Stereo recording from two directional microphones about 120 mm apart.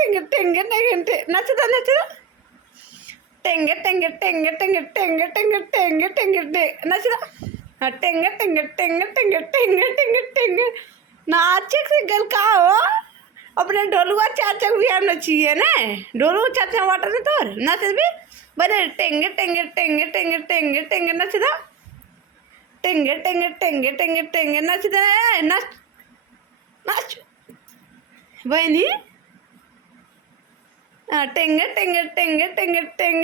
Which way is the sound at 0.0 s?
30° right (ahead or behind).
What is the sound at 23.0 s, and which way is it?
A woman's voice, 25° right (ahead or behind).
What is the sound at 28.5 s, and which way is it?
A woman's voice, 30° right (ahead or behind).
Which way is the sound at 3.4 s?
20° right (ahead or behind).